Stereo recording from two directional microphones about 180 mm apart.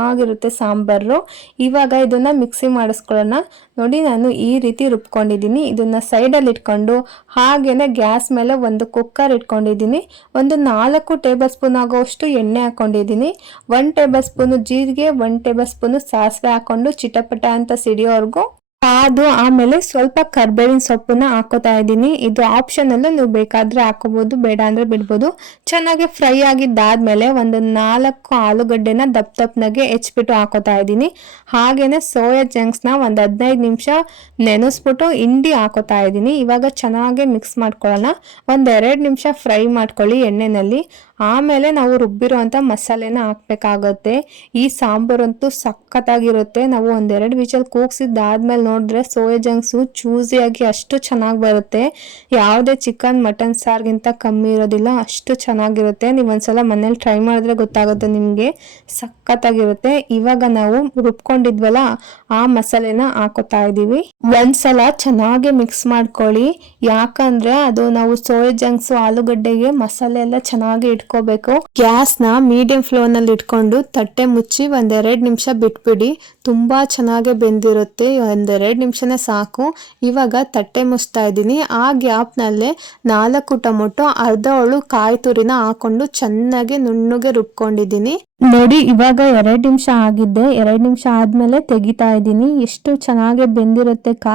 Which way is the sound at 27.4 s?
35° right (ahead or behind).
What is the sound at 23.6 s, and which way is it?
Speech, 45° right (ahead or behind).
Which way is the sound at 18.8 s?
55° right (ahead or behind).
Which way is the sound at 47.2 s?
45° right (ahead or behind).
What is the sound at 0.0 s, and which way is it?
Speech, 35° right (ahead or behind).